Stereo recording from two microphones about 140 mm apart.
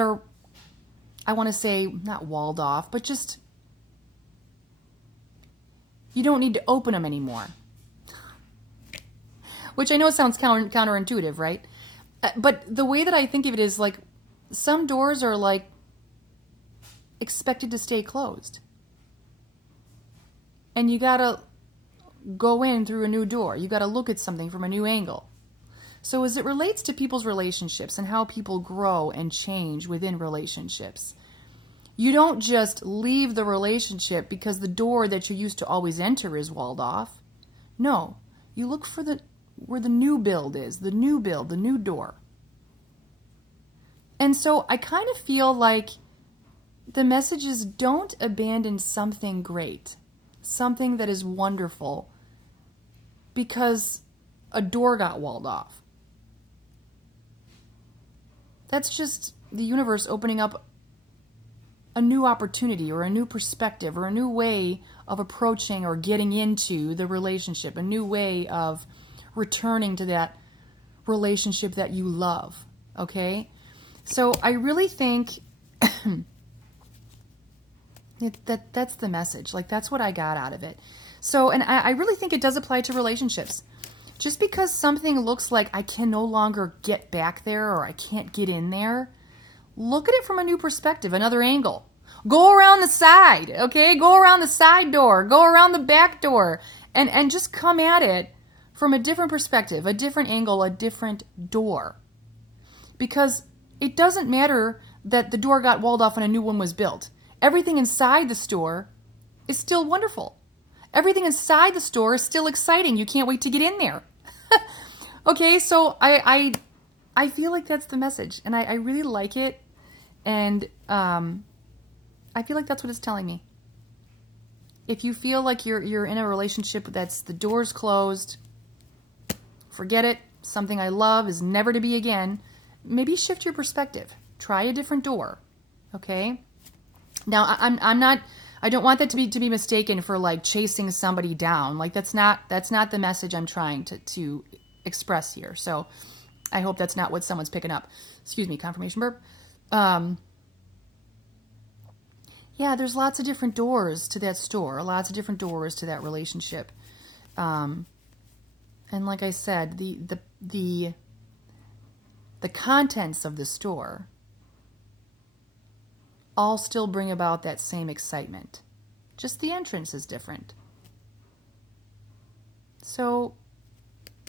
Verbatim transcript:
I want to say, not walled off, but just, you don't need to open them anymore. Which I know sounds counter, counterintuitive, right? Uh, but the way that I think of it is like, some doors are like expected to stay closed. And you gotta go in through a new door. You gotta look at something from a new angle. So as it relates to people's relationships and how people grow and change within relationships, you don't just leave the relationship because the door that you used to always enter is walled off. No, you look for the where the new build is, the new build, the new door. And so I kind of feel like the message is, don't abandon something great, something that is wonderful, because a door got walled off. That's just the universe opening up a new opportunity or a new perspective or a new way of approaching or getting into the relationship, a new way of returning to that relationship that you love, okay? So I really think that that's the message. Like, that's what I got out of it. So, and I, I really think it does apply to relationships. Just because something looks like I can no longer get back there or I can't get in there, look at it from a new perspective, another angle. Go around the side, okay? Go around the side door. Go around the back door. And, and just come at it from a different perspective, a different angle, a different door. Because it doesn't matter that the door got walled off and a new one was built. Everything inside the store is still wonderful. Everything inside the store is still exciting. You can't wait to get in there. Okay, so I, I I feel like that's the message, and I, I really like it, and um, I feel like that's what it's telling me. If you feel like you're you're in a relationship that's the door's closed, forget it. Something I love is never to be again. Maybe shift your perspective. Try a different door. Okay. Now I, I'm I'm not. I don't want that to be to be mistaken for like chasing somebody down. Like that's not that's not the message I'm trying to to express here. So I hope that's not what someone's picking up. Excuse me, confirmation burp. Um, yeah, there's lots of different doors to that store, lots of different doors to that relationship. Um, and like I said, the the the the contents of the store all still bring about that same excitement. Just the entrance is different. So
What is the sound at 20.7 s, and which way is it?
A woman's voice, 30° right (ahead or behind).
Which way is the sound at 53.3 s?
30° right (ahead or behind).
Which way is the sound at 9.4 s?
30° right (ahead or behind).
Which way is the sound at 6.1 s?
30° right (ahead or behind).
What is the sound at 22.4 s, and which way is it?
Speech, 30° right (ahead or behind).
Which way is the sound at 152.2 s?
30° right (ahead or behind).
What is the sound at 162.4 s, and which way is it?
A woman's voice, 30° right (ahead or behind).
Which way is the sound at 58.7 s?
30° right (ahead or behind).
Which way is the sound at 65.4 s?
30° right (ahead or behind).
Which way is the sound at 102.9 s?
30° right (ahead or behind).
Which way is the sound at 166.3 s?
30° right (ahead or behind).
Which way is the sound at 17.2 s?
30° right (ahead or behind).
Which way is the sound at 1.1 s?
30° right (ahead or behind).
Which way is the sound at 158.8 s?
30° right (ahead or behind).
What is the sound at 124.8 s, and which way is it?
A woman's voice, 30° right (ahead or behind).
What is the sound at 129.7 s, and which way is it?
A woman's voice, 30° right (ahead or behind).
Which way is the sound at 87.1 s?
25° right (ahead or behind).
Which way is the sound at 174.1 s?
75° left (ahead or behind).